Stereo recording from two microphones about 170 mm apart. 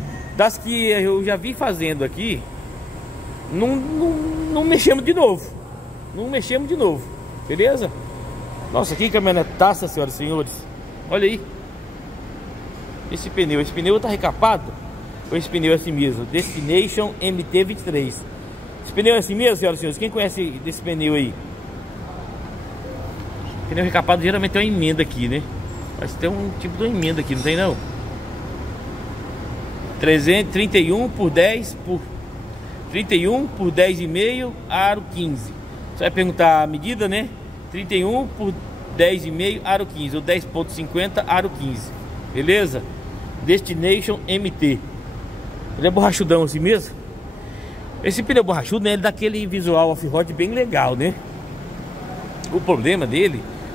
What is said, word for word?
Das que eu já vi fazendo aqui, não, não, não mexemos de novo. Não mexemos de novo, beleza? Nossa, que caminhonetaça, senhoras e senhores. Olha aí. Esse pneu, esse pneu tá recapado? Ou esse pneu é assim mesmo? Destination M T vinte e três. Esse pneu é assim mesmo, senhoras e senhores? Quem conhece desse pneu aí? Pneu recapado geralmente tem uma emenda aqui, né? Mas tem um tipo de uma emenda aqui, não tem não? trezentos e trinta e um por dez por trinta e um por dez e meio, aro quinze. Você vai perguntar a medida, né? trinta e um por dez e meio, aro quinze, ou dez ponto cinquenta, aro quinze. Beleza? Destination M T. Ele é borrachudão assim mesmo. Esse pneu borrachudo, né? Ele dá aquele visual off-road bem legal, né? O problema dele,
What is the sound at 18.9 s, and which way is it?
Speech, 10° left (ahead or behind).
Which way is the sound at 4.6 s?
20° left (ahead or behind).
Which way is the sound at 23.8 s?
5° left (ahead or behind).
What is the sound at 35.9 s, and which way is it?
A man's voice, centre (ahead or behind).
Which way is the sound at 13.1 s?
5° left (ahead or behind).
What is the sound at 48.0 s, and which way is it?
A man's voice, centre (ahead or behind).